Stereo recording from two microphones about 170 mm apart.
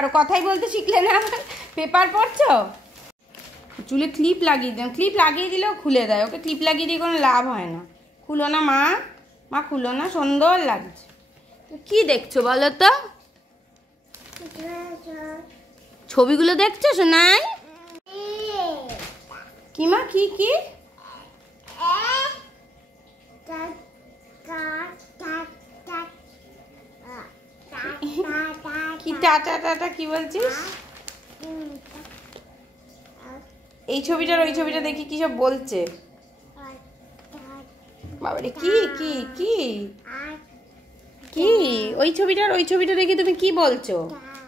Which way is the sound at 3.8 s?
Centre (ahead or behind).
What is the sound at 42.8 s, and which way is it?
A woman's voice, 5° left (ahead or behind).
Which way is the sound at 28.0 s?
5° right (ahead or behind).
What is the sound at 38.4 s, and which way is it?
A woman's voice, centre (ahead or behind).